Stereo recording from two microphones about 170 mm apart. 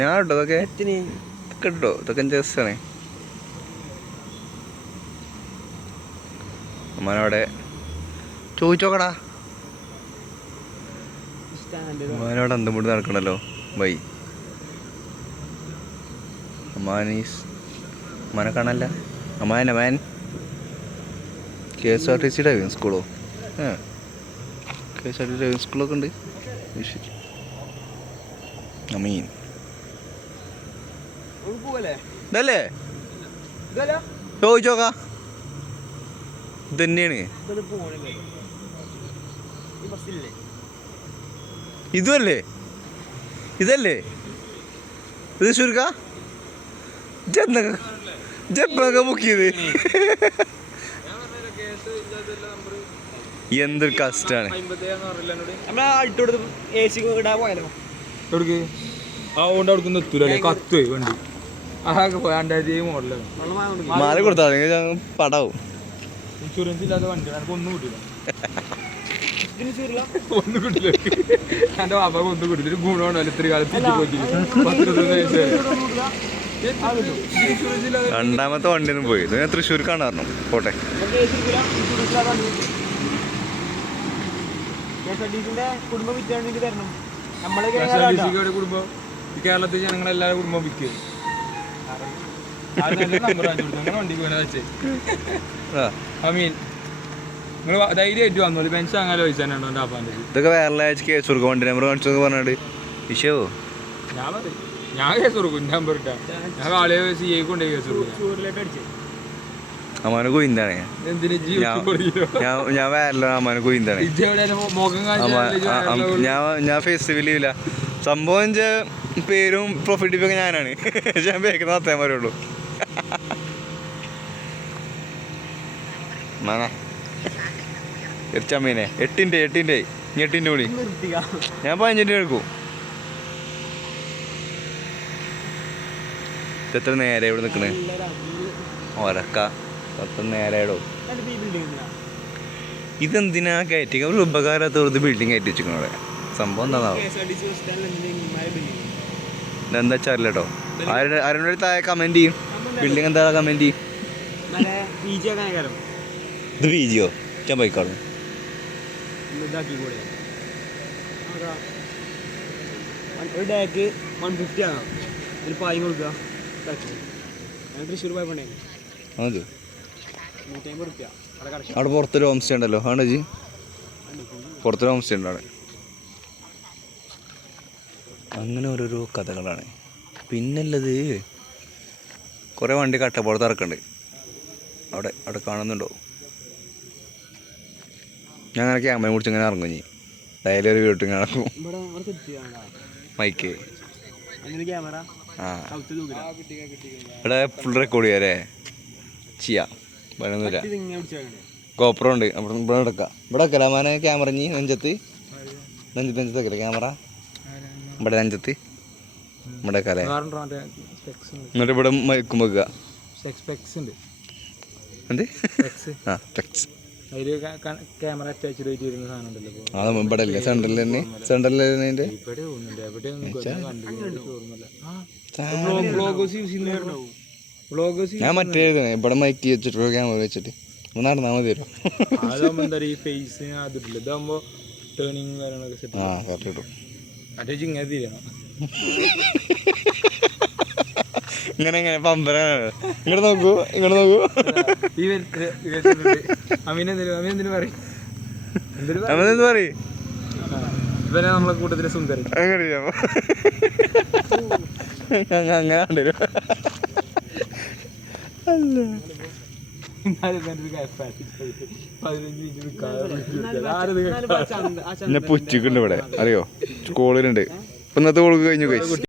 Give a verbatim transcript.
ഞാൻ കേട്ടോ ഇതൊക്കെ കേട്ടോ ഇതൊക്കെ എന്ത് രസമാണ്. അമ്മാനോടെ ചോദിച്ചോക്കടാ, അമ്മാനോടെ അന്തം മുടി നടക്കണല്ലോ by. അമ്മാനീസ് അമ്മാനെ കാണല്ല. അമ്മാനെ man K S R T C driving സ്കൂളോ? ഏ K S R T C driving സ്കൂളൊക്കെ ഉണ്ട്. ശരി അമീൻ ഇതല്ലേ ചോദിച്ചോക്കാ. ഇതന്നെയാണ് ഇതുമല്ലേ ഇതല്ലേ ഇത് ശുരുക്ക ജന്നൊക്കെ ജപ്പൊക്കെ ബുക്ക് ചെയ്ത് എന്തൊരു കഷ്ടാണ്. മാല കൊടുത്താ പടാവും. ഇൻഷുറൻസ് ഇല്ലാത്ത വണ്ടി ഒന്നും കിട്ടില്ല. ഒന്നും കിട്ടില്ല. എന്റെ ബാബക്ക് ഒന്നും കിട്ടില്ല. ഒരു ഗുണമുണ്ടല്ലോ ഇത്ര കാലത്ത് രണ്ടാമത്തെ വണ്ടിയൊന്നും പോയി. ഞാൻ തൃശ്ശൂർ കാണാറുണ്ട്. പോട്ടെ കുടുംബം വിറ്റാണെങ്കിൽ തരണം. നമ്മളെ കുടുംബം കേരളത്തിൽ ജനങ്ങളെല്ലാവരും കുടുംബം വിൽക്കും. വണ്ടിക്ക് പോകാൻ വെച്ചേ അമീൻ നിങ്ങൾ ധൈര്യമായിട്ട് വന്നോളൂ. പെൻഷൻ അങ്ങനെ ചോദിച്ചാണോ എൻ്റെ അപ്പാൻ്റെ ഇതൊക്കെ വേറെ കേസ് കൊടുക്കും. വണ്ടി നമ്പർ കാണിച്ചൊക്കെ പറഞ്ഞിട്ട് വിഷയോ ഞാൻ പറയും. ഞാൻ കേസ് കൊടുക്കും. നമ്പർ ഇട്ടാ ഞാൻ കാളിയെ സി ഐ കൊണ്ടുപോയി കേസ് കൊടുക്കും. അമ്മാനെ കൊയ്ന്താണ്. ഞാൻ വേറല്ലോ അമ്മാനെ കൊയ്ന്താണ്. ഞാൻ ഞാൻ ഫെസ്റ്റിവലില്ല. സംഭവം പേരും പ്രോഫിറ്റൊക്കെ ഞാനാണ്. ഞാൻ ബേക്കുന്ന അത്രയും പറയുള്ളൂ. എരിച്ചമ്മീനെ എട്ടിൻ്റെ എട്ടിൻ്റെ ഞെട്ടിൻ്റെ കൂടി ഞാൻ പതിനഞ്ചിൻ്റെ എടുക്കും. എത്ര നേരെ ഇവിടെ നിൽക്കണേ ഒരക്ക പത്ത് നേരോ. ഇതെന്തിനാ കയറ്റി ഒരു ഉപകാരത്തോട് ബിൽഡിങ് കയറ്റി വെച്ചിരിക്കണ അവിടെ. സംഭവം എന്താണാവും ഇതെന്താ വെച്ചാൽ കേട്ടോ. ആരുടെ ആരുടെ താഴെ കമൻറ്റ് ചെയ്യും. ബിൽഡിങ് എന്താ കമൻറ്റ് ചെയ്യും. ഇത് പി ജിയോ ഞാൻ ബൈക്കാണ്. ഒരു ഡേക്ക് വൺ ഫിഫ്റ്റി ആണോ ഒരു പായി കൊടുക്കുക. തൃശ്ശൂർ പോയപ്പോണ്ടേ അത് നൂറ്റമ്പത് റുപ്യ അവിടെ പുറത്തൊരു ഹോം സ്റ്റേ ഉണ്ടല്ലോ. ആണ് ജി പുറത്തൊരു ഹോം സ്റ്റേ ഉണ്ട് അവിടെ. അങ്ങനെ ഓരോരോ കഥകളാണ്. പിന്നുള്ളത് കുറേ വണ്ടി കട്ടപ്പുറത്ത് ഇറക്കുന്നുണ്ട്. അവിടെ അവിടെ കാണുന്നുണ്ടോ? ഞാൻ അങ്ങനെ ക്യാമറ പിടിച്ച് ഇങ്ങനെ ഇറങ്ങും. ഇനി ഡയലി ഒരു വീട്ടിൽ നടക്കും മൈക്ക്. ആ ഇവിടെ ഫുൾ റെക്കോർഡ് ചെയ്യാറേ ചെയ്യാം. വേണമെന്നില്ല കോപ്പറോ ഉണ്ട്. അവിടെ ഇവിടെ എടുക്കാം. ഇവിടെ വെക്കല മാനെ ക്യാമറ. ഇനി നെഞ്ചത്ത് നെഞ്ചത്ത് നെഞ്ചത്ത് വെക്കല ക്യാമറ. ഇവിടെ നെഞ്ചത്ത് ഇവിടെ വെക്കാല്ലേ. എന്നിട്ട് ഇവിടെ മയക്കും വെക്കുക. എന്ത് ആ സ്പെക്സ് ക്യാമറ അറ്റാച്ച്ഡ് ആയിട്ട് വരുന്ന സാധനം ഉണ്ടല്ലോ. അത് ഇവിടെ അല്ലേ സെൻട്രലിൽ തന്നെ സെൻട്രലിൽ തന്നെ ഇവിടെ ഒന്നുമില്ല. എവിടെയൊന്നും ഞാൻ മറ്റേ ഇവിടെ മൈക്ക് വെച്ചിട്ട് ക്യാമറ വെച്ചിട്ട് നടന്നാൽ മതി വരും. അതാകുമ്പോൾ എന്താ പറയുക ഈ ഫേസ് അതിട്ടില്ല. ഇതാകുമ്പോൾ ടേണിങ് കാര്യങ്ങളൊക്കെ സെറ്റ്. ആ കറക്റ്റ് കിട്ടും. മറ്റേ ഇങ്ങനെ തീരണം. ഇങ്ങനെ ഇങ്ങനെ പമ്പര ഇങ്ങോട്ട് നോക്കൂ ഇങ്ങോട്ട് നോക്കൂ. അമീനെന്തിനു പറയും അമീനെന്ത് പറയും. ഇവനെ നമ്മളെ കൂട്ടത്തിലെ സുന്ദരൻ അങ്ങനെ കണ്ടു. പിന്നെ പുച്ചിക്കുണ്ട് ഇവിടെ അറിയോ. കോളിലുണ്ട്. ഇപ്പൊ ഇന്നത്തെ കോള് കഴിഞ്ഞു.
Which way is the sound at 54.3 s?
5° left (ahead or behind).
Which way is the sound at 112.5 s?
15° left (ahead or behind).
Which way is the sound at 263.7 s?
15° left (ahead or behind).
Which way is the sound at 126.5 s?
5° left (ahead or behind).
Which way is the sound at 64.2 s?
35° left (ahead or behind).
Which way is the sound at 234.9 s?
35° left (ahead or behind).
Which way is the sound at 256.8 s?
65° left (ahead or behind).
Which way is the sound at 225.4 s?
40° left (ahead or behind).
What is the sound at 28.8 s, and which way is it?
Speech, centre (ahead or behind).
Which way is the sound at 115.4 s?
5° left (ahead or behind).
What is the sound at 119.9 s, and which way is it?
Speech, centre (ahead or behind).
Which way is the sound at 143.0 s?
Centre (ahead or behind).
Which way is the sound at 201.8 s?
35° left (ahead or behind).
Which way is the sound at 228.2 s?
40° left (ahead or behind).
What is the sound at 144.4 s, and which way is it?
Speech, 15° left (ahead or behind).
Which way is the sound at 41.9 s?
20° left (ahead or behind).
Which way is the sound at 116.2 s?
15° left (ahead or behind).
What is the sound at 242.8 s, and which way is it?
Speech, 40° left (ahead or behind).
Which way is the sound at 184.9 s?
10° left (ahead or behind).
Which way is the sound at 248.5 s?
5° left (ahead or behind).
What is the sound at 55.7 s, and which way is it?
Speech, 75° left (ahead or behind).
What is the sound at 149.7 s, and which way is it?
Speech, 10° left (ahead or behind).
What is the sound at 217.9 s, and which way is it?
Speech, 15° left (ahead or behind).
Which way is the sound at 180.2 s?
25° left (ahead or behind).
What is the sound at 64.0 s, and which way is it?
Speech, 25° left (ahead or behind).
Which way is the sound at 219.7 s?
50° left (ahead or behind).